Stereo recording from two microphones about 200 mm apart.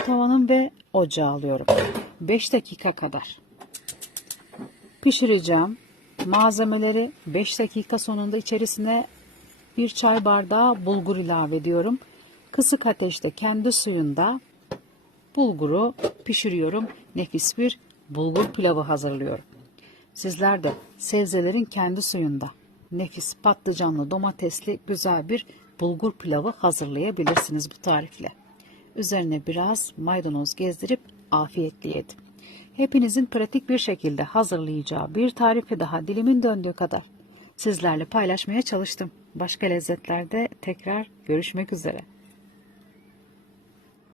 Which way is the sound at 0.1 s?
30° left (ahead or behind).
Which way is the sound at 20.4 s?
30° left (ahead or behind).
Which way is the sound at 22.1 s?
35° left (ahead or behind).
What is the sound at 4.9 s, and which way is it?
Speech, 30° left (ahead or behind).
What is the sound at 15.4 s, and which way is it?
Speech, 35° left (ahead or behind).